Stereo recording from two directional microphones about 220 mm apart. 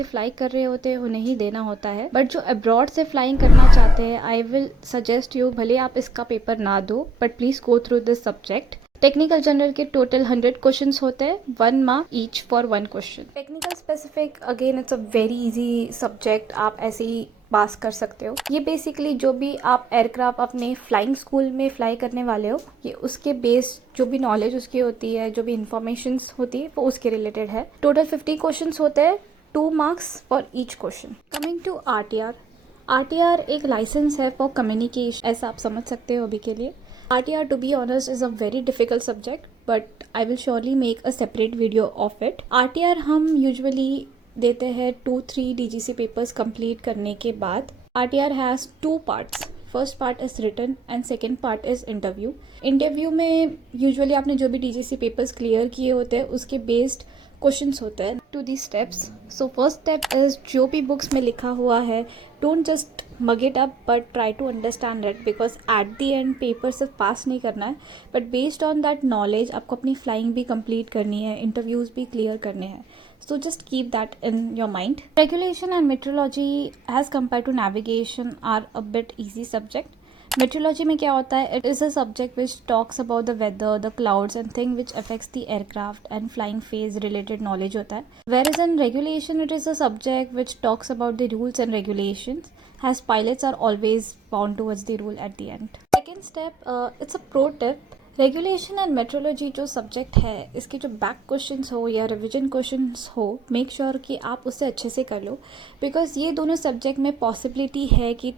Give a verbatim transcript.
Fly कर रहे होते हैं उन्हें ही देना होता है, बट जो अब्रॉड से फ्लाइंग करना चाहते हैं आई विल सजेस्ट यू, भले आप इसका पेपर ना दो but please go through this subject. Technical general के टोटल हंड्रेड क्वेश्चंस होते हैं, one mark each for one question. Technical specific again it's a very easy subject, आप ऐसे ही पास कर सकते हो। ये बेसिकली जो भी आप एयरक्राफ्ट अपने फ्लाइंग स्कूल में फ्लाई करने वाले हो, ये उसके बेस जो भी नॉलेज उसकी होती है, जो भी इंफॉर्मेशंस होती है वो उसके रिलेटेड है। टोटल फिफ्टी क्वेश्चंस होते हैं, two marks for each question. Coming to R T R, R T R एक लाइसेंस है फॉर कम्युनिकेशन, ऐसा आप समझ सकते हो अभी के लिए। R T R, to be honest, is a very difficult subject, but I will surely make a separate video of it. R T R हम usually देते हैं to three D G C papers complete करने के बाद। R T R has two parts. First part is written and second part is interview. Interview में usually आपने जो भी D G C papers clear किए होते हैं उसके based क्वेश्चंस होते हैं। To the steps, so first step is जो भी बुक्स में लिखा हुआ है don't just mug it up but try to understand it, because at the end paper सिर्फ पास नहीं करना है but based on that knowledge आपको अपनी फ्लाइंग भी कंप्लीट करनी है, इंटरव्यूज भी क्लियर करने हैं। So just keep that in your mind. Regulation and meteorology as compared to navigation are a bit easy subject. Meteorology में क्या होता है, it is a subject which talks about the weather, the clouds and thing which affects the aircraft and flying phase related knowledge होता है. Whereas in regulation it is a subject which talks about the rules and regulations, as pilots are always bound towards the rule at the end. Second step, uh, it's a pro tip. Regulation and metrology जो subject है, इसके जो back questions हो या revision questions हो, make sure कि आप उससे अच्छे से कर लो, बिकॉज ये दोनों सब्जेक्ट में पॉसिबिलिटी है कि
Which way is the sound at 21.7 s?
5° right (ahead or behind).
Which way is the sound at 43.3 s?
20° right (ahead or behind).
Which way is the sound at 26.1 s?
5° left (ahead or behind).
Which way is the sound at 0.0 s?
20° right (ahead or behind).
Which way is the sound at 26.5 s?
5° right (ahead or behind).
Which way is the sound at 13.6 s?
Centre (ahead or behind).